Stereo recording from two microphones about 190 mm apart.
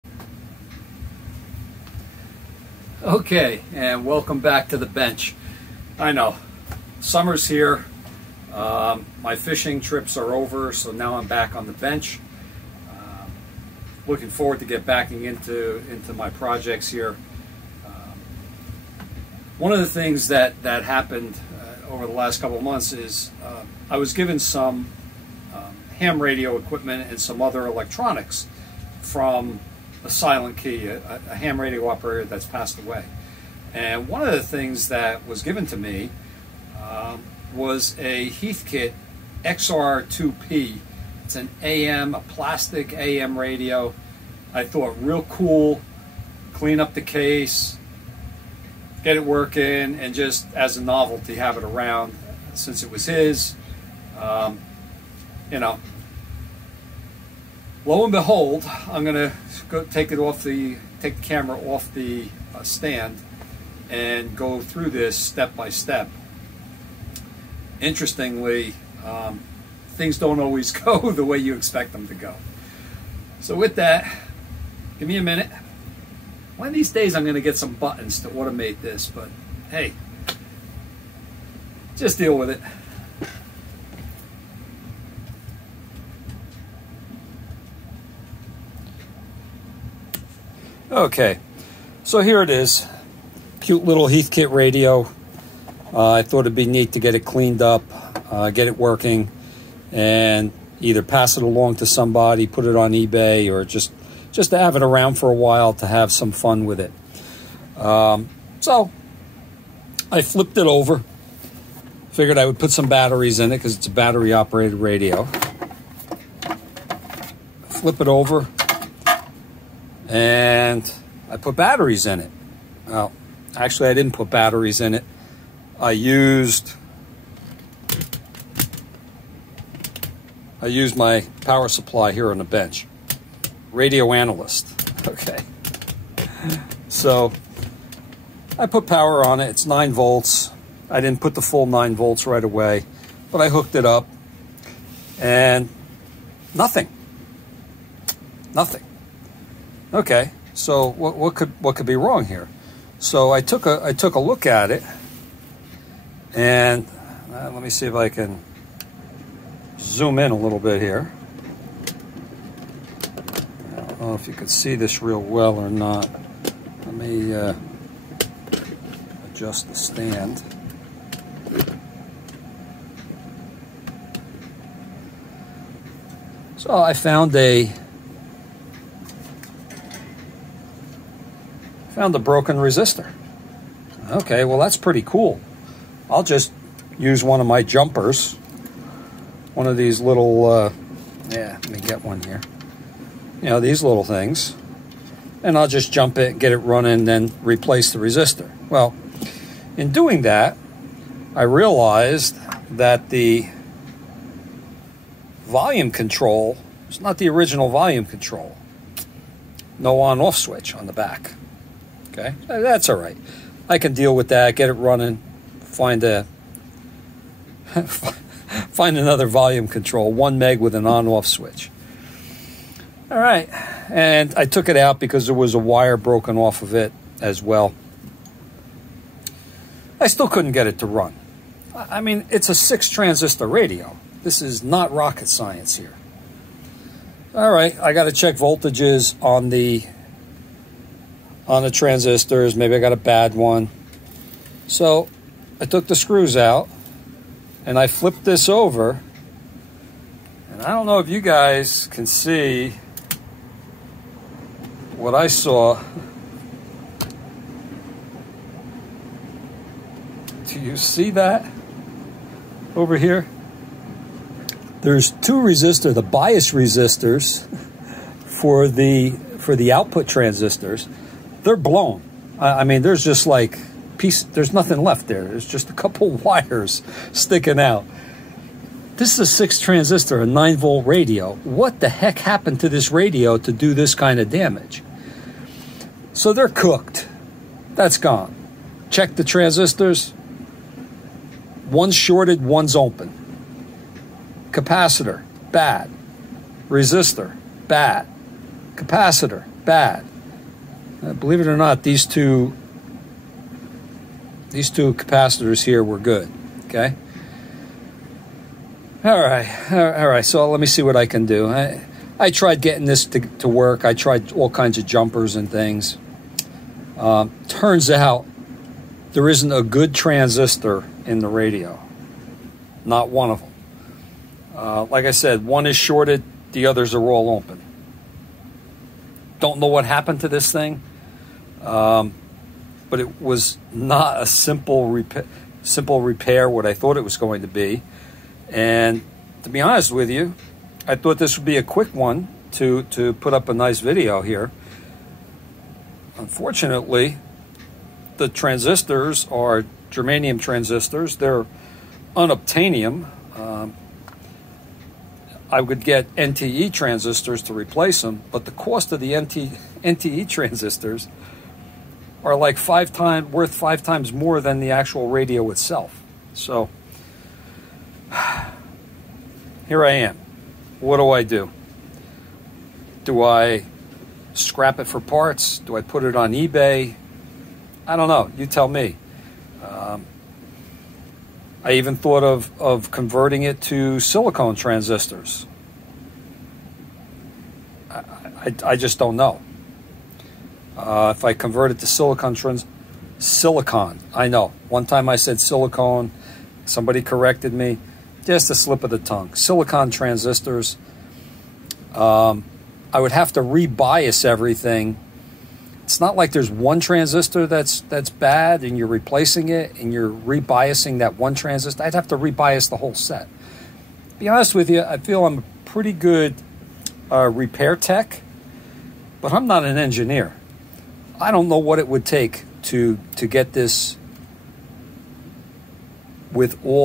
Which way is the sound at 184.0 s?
5° left (ahead or behind).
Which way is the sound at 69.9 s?
5° right (ahead or behind).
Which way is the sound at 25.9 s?
5° right (ahead or behind).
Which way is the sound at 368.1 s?
10° left (ahead or behind).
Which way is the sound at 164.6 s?
10° left (ahead or behind).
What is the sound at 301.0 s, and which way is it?
Speech, centre (ahead or behind).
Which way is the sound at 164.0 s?
10° left (ahead or behind).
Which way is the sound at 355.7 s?
10° left (ahead or behind).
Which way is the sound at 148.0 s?
15° left (ahead or behind).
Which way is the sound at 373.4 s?
5° left (ahead or behind).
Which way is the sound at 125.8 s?
20° left (ahead or behind).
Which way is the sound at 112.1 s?
30° left (ahead or behind).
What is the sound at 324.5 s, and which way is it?
Speech, 10° left (ahead or behind).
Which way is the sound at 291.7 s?
Centre (ahead or behind).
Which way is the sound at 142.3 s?
15° left (ahead or behind).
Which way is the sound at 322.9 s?
Centre (ahead or behind).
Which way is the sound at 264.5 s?
10° right (ahead or behind).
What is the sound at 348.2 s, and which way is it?
Speech, 10° left (ahead or behind).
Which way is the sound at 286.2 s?
10° left (ahead or behind).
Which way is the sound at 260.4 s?
5° left (ahead or behind).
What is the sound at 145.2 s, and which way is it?
Speech, 15° left (ahead or behind).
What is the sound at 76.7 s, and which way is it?
Speech, 5° right (ahead or behind).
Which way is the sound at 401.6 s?
Centre (ahead or behind).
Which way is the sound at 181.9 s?
10° left (ahead or behind).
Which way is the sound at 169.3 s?
15° left (ahead or behind).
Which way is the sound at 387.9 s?
5° left (ahead or behind).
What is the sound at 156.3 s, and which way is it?
Speech, 15° left (ahead or behind).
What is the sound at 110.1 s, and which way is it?
Speech, 25° left (ahead or behind).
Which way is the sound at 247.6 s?
5° left (ahead or behind).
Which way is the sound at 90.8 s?
10° left (ahead or behind).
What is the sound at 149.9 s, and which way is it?
Speech, 15° left (ahead or behind).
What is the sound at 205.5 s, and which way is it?
Speech, centre (ahead or behind).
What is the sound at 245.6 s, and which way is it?
Speech, 5° left (ahead or behind).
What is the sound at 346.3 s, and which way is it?
Speech, 15° left (ahead or behind).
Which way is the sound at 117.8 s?
25° left (ahead or behind).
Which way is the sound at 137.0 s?
15° left (ahead or behind).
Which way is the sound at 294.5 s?
5° left (ahead or behind).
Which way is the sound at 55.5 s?
5° right (ahead or behind).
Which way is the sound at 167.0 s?
20° left (ahead or behind).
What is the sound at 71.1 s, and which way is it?
Speech, 5° right (ahead or behind).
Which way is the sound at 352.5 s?
10° left (ahead or behind).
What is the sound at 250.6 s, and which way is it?
Speech, 10° left (ahead or behind).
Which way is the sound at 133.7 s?
25° left (ahead or behind).